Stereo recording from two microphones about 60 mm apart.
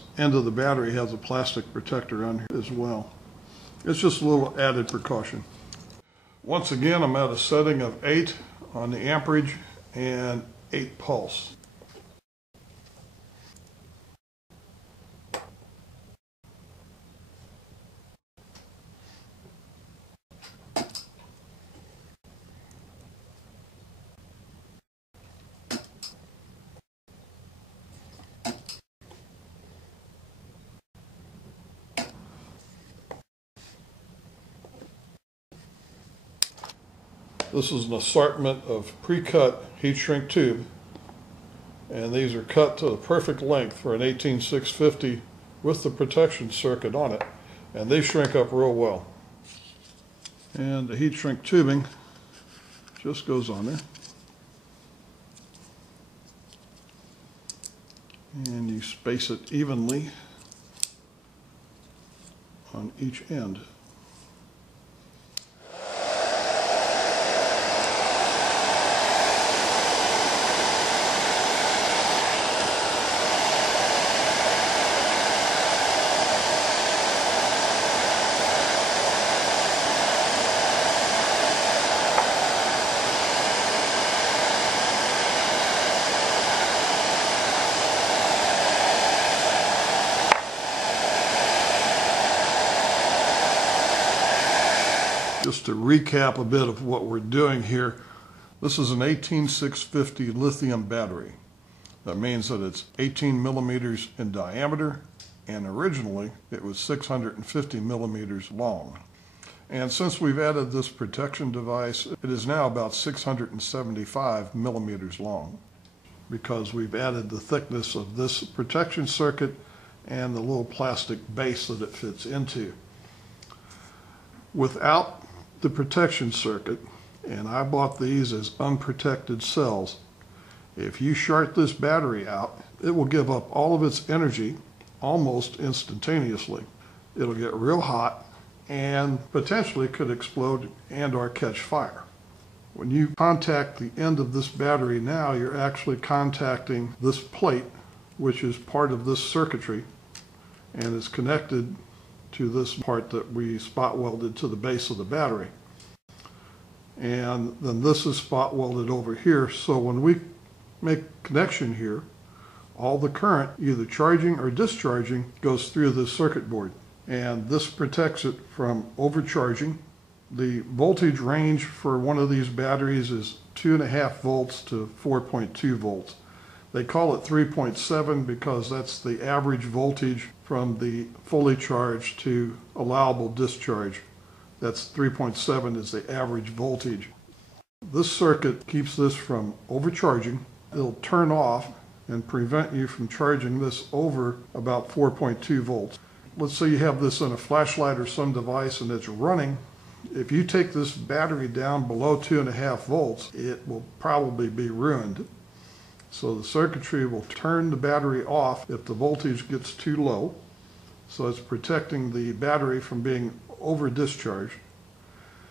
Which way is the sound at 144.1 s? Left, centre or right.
Centre.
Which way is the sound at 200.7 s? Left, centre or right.
Centre.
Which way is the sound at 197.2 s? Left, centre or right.
Centre.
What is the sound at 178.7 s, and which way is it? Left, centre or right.
Speech, centre.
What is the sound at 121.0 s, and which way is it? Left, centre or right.
Speech, left.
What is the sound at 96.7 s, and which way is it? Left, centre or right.
Speech, left.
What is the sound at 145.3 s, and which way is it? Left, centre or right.
Speech, centre.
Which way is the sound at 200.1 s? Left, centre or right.
Centre.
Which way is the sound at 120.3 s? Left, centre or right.
Centre.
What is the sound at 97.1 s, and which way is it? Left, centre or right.
Speech, left.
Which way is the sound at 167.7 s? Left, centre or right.
Centre.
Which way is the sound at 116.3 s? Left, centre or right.
Left.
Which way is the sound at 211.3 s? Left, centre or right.
Centre.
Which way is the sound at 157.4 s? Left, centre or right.
Centre.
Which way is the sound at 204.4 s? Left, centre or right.
Centre.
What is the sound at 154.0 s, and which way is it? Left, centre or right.
Speech, centre.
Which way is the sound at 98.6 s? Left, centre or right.
Right.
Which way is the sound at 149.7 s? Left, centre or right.
Centre.